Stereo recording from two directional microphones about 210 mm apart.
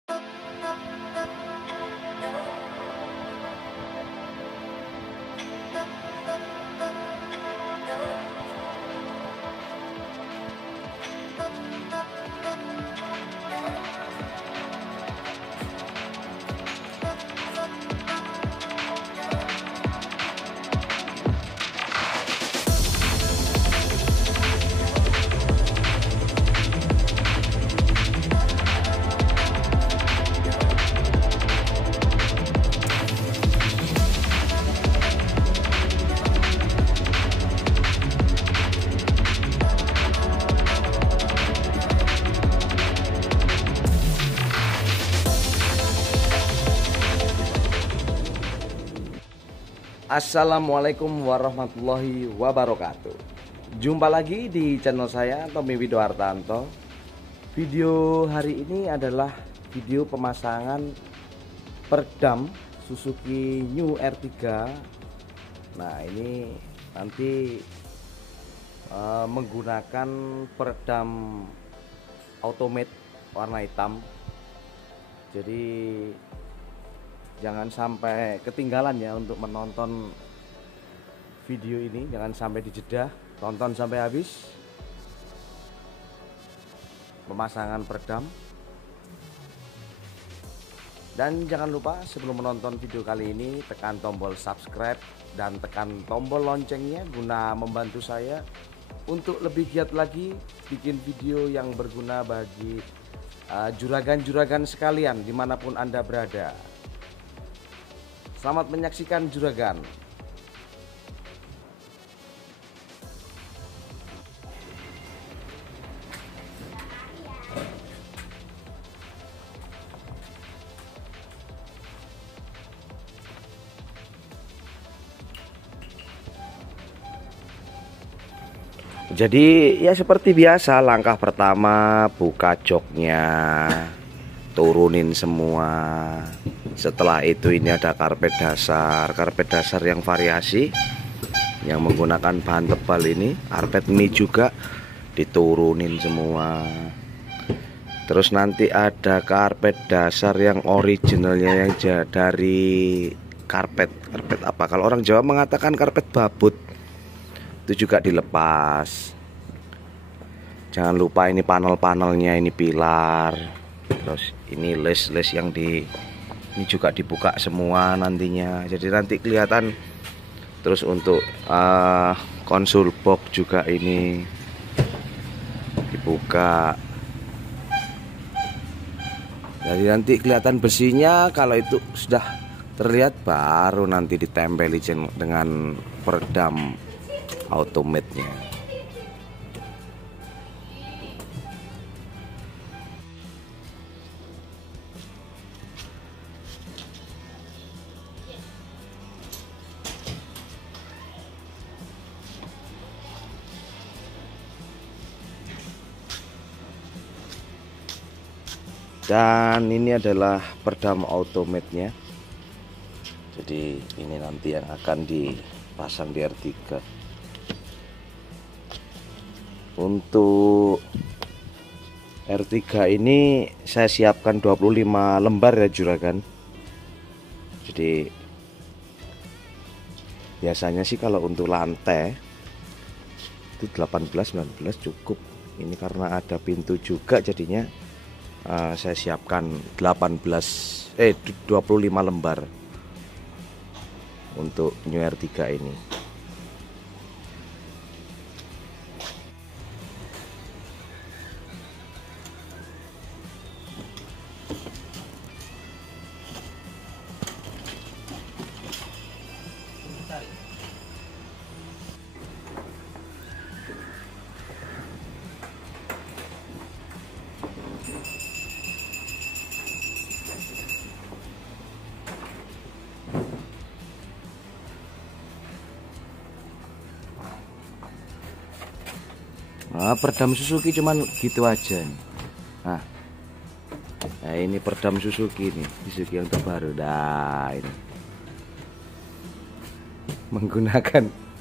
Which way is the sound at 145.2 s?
5° left (ahead or behind).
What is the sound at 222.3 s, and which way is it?
Speech, centre (ahead or behind).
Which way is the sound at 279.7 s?
Centre (ahead or behind).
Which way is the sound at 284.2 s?
Centre (ahead or behind).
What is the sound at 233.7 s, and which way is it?
Speech, 5° left (ahead or behind).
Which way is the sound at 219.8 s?
10° left (ahead or behind).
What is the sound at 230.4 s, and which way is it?
Speech, 15° left (ahead or behind).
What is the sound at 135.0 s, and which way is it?
Speech, centre (ahead or behind).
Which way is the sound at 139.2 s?
Centre (ahead or behind).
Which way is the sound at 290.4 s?
5° right (ahead or behind).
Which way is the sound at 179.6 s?
30° right (ahead or behind).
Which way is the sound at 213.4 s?
5° left (ahead or behind).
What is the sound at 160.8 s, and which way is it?
Speech, 10° right (ahead or behind).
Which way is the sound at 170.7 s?
Centre (ahead or behind).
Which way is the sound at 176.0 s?
Centre (ahead or behind).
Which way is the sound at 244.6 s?
Centre (ahead or behind).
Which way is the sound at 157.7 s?
Centre (ahead or behind).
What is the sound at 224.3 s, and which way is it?
Speech, centre (ahead or behind).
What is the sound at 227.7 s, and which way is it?
Speech, 5° left (ahead or behind).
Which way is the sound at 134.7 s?
15° right (ahead or behind).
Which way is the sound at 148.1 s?
Centre (ahead or behind).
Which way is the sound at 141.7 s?
20° right (ahead or behind).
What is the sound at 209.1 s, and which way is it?
Speech, centre (ahead or behind).